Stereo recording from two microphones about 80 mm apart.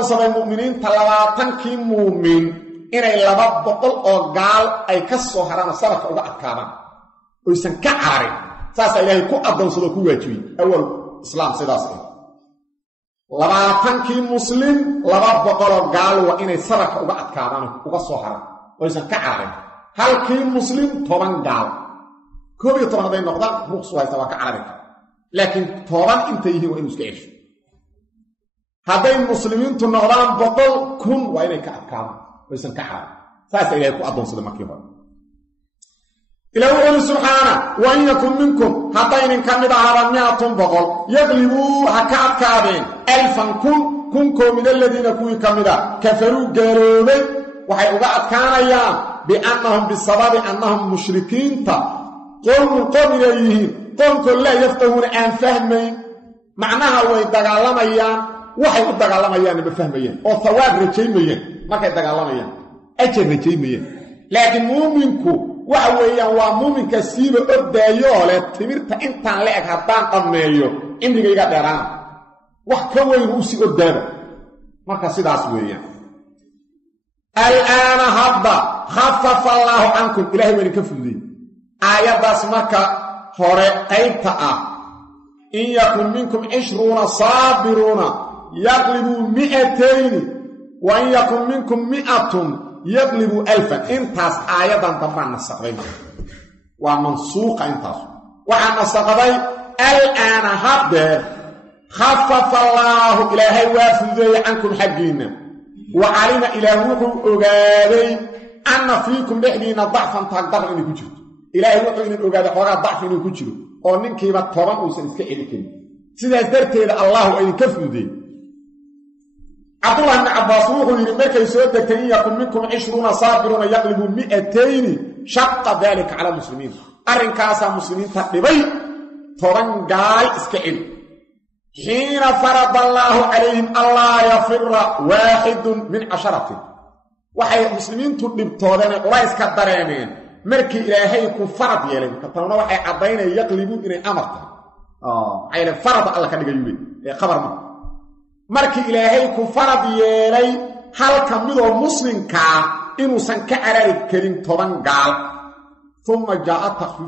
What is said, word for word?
sabay mu'miniinta labaatankii muumin inay laba boqol oo gaal ay ka soo haraan sarafka uga adkaadaan oo isan ka caarin saas ilaahay ku adoonsado ku waajibay awal islaam sidaas ah labaatankii muslim laba boqol oo gaal waa inay sarafka uga adkaadaan uga soo haraan oo isan ka caarin halkii muslim toban gaal koob iyo toban bay noqdaan ruux soo haysta waa ka caarin laakiin toban intay yihiin waa inuu iska cesho hadday muslimiintu noqdaan boqol kun waa inay ka adkaadaan oo isan ka caarin saas ilaahay ku adoonsado markii hore إلهي سبحانه وإن يكن منكم هطين كمد عرميات بغل يغلبوا هكاد كابين ألفا كن كنكم من الذين كوي كمدا كفروا قالوا وحي أبعد كان أيام بأنهم بالسبب أنهم مشركين قوم قوم إليهم قوم كل لا يفتهون أن فهمين معناها هو يدقالهم أيام وحي يدقالهم أيام بفهمين أو ثواب رجيمين ما كي يدقالهم أيام أجر رجيمين لكن مؤمنكم waxa weeyaan waa muuminka siiba ordayo le timirta intaan la eg hadaan qameeyo imrigayga dheeraan wax ka weyn uu si ordaaba marka sidaas weeyaan al-aana hadda khaffafa Allahu ankum ilaahi weyn ka fududay aayadaas marka hore qaybta ah in yakum minkum ishruna sabiruna yaghlibu mi'atayn wa in yakum minkum mi'atun يغلب ألفا انتاس آيادا طبعا نسقين ومنسوق انتاس وعن نسقين الآن هبدر خفف الله إلهي وافذي عنكم حقين وعلم إلهوكم أغادي أن فيكم بحدين ضعفا تقدر إني كجرت إلهي وقل إن أغادي حوغا ضعف إني كجرت ومن كيبا طبعا وسنسك إليكم سيدا درتي الله أين كفذي عبد الله بن عباس وقال لمكة يسودك إن يكن منكم عشرون صابرون يغلبوا مئتين شق ذلك على المسلمين أرن كاسا مسلمين تقلبي فرنقال اسكعين حين فرض الله عليهم الله يفر واحد من عشرة وحي المسلمين تقلبتودين قرائس كالدرينين مركي إلهي يكون فرض يلين كتبنا وحي عضين يقلبوا إني أمرته آه عين فرض الله كان يقلبين خبر ما markii ilaahay ku farad yeelay hal kamidoo muslimka inuu san ka caraari karin toban gaal thumma jaa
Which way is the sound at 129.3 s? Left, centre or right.
Centre.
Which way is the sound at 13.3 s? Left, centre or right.
Centre.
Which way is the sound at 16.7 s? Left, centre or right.
Centre.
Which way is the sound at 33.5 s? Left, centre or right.
Centre.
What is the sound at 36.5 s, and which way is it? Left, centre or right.
Mantra, centre.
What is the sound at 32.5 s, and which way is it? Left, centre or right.
Speech, centre.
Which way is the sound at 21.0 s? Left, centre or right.
Centre.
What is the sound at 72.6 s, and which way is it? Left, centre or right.
A man's voice, centre.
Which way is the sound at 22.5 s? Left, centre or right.
Centre.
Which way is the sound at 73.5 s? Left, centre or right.
Centre.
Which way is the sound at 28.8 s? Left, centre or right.
Centre.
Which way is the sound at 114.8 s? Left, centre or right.
Left.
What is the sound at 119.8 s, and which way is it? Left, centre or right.
A man's voice, centre.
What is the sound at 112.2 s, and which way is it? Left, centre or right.
A man's voice, centre.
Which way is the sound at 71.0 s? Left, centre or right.
Centre.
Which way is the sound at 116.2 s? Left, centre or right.
Centre.